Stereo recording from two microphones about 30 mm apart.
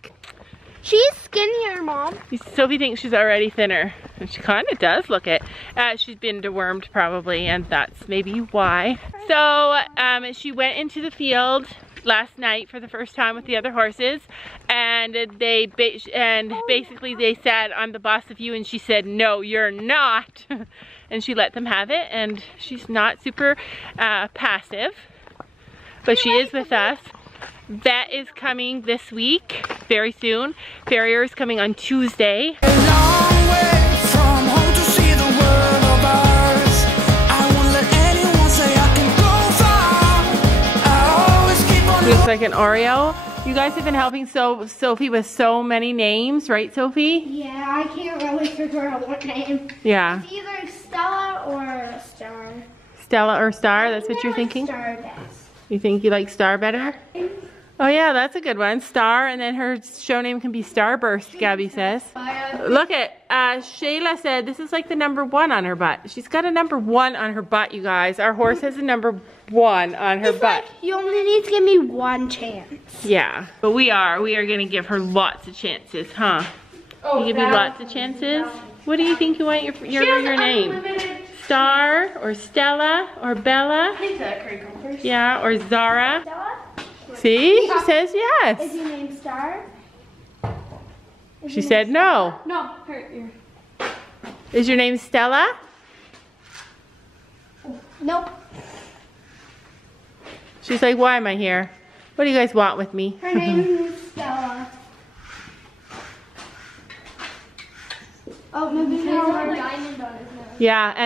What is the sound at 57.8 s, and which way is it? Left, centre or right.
A woman's voice, right.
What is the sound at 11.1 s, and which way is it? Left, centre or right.
Speech, left.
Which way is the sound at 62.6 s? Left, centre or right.
Centre.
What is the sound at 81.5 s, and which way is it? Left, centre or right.
A woman's voice, left.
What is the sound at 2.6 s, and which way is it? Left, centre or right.
Speech, centre.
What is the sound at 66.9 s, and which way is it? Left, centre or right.
Speech, centre.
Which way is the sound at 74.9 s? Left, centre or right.
Left.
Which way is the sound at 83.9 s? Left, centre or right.
Centre.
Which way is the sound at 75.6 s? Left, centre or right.
Centre.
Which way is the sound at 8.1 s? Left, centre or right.
Centre.